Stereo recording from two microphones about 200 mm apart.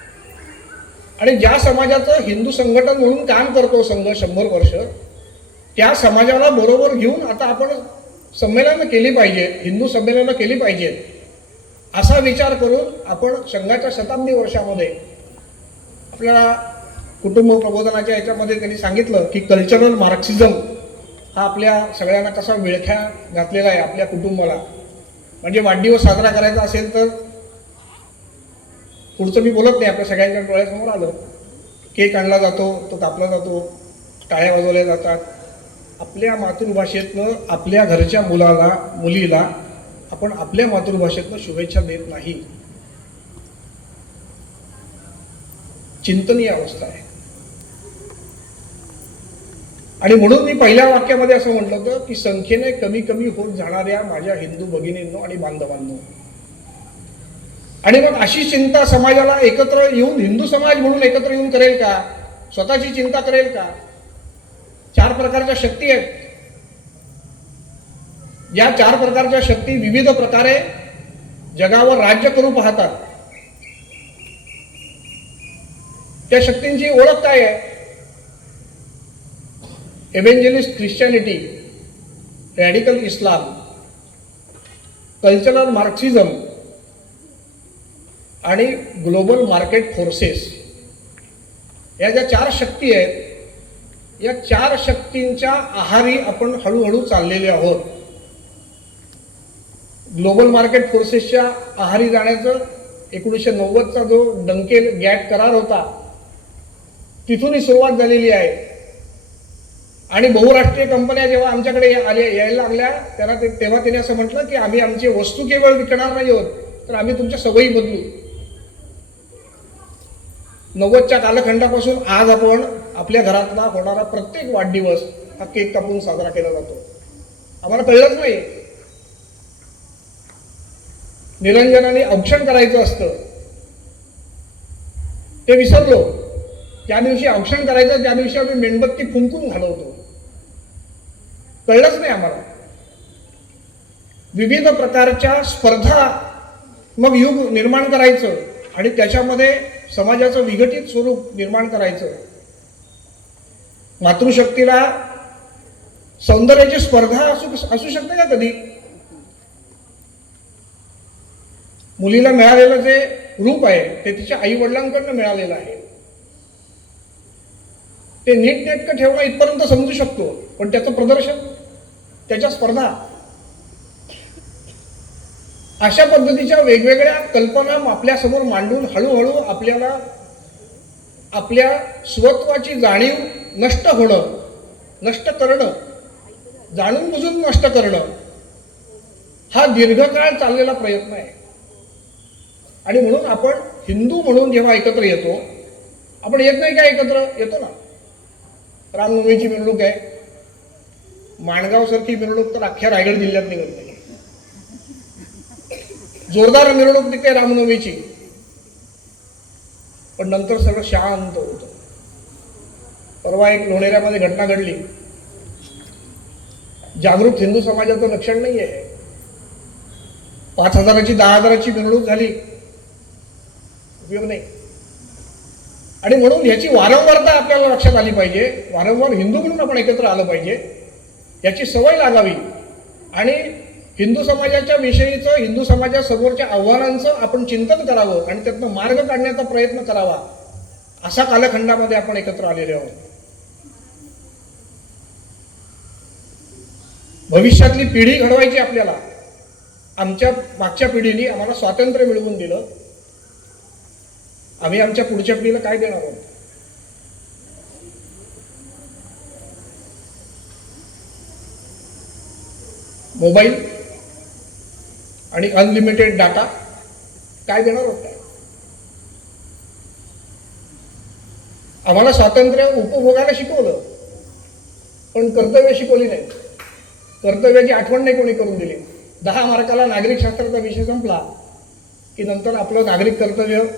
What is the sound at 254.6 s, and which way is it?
Speech, 45° left (ahead or behind).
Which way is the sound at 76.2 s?
45° left (ahead or behind).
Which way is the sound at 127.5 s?
45° left (ahead or behind).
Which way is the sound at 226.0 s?
45° left (ahead or behind).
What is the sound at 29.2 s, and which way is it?
Speech, 45° left (ahead or behind).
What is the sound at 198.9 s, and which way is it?
A woman's voice, 45° left (ahead or behind).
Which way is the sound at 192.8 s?
45° left (ahead or behind).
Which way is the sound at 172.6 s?
45° left (ahead or behind).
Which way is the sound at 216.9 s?
45° left (ahead or behind).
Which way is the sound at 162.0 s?
45° left (ahead or behind).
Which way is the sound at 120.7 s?
45° left (ahead or behind).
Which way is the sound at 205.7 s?
45° left (ahead or behind).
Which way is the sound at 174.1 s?
35° right (ahead or behind).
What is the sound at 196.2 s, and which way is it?
A woman's voice, 45° left (ahead or behind).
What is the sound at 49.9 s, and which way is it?
A man's voice, 45° left (ahead or behind).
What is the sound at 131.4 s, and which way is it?
A man's voice, 45° left (ahead or behind).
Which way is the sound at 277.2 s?
45° left (ahead or behind).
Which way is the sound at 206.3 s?
45° left (ahead or behind).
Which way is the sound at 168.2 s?
45° left (ahead or behind).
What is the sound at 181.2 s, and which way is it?
A man's voice, 45° left (ahead or behind).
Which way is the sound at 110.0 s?
45° left (ahead or behind).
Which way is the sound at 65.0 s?
45° left (ahead or behind).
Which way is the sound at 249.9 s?
45° left (ahead or behind).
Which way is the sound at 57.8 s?
45° left (ahead or behind).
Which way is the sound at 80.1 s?
45° left (ahead or behind).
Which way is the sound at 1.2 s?
45° left (ahead or behind).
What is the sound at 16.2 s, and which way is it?
Speech, 45° left (ahead or behind).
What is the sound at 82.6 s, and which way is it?
A man's voice, 45° left (ahead or behind).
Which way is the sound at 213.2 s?
45° left (ahead or behind).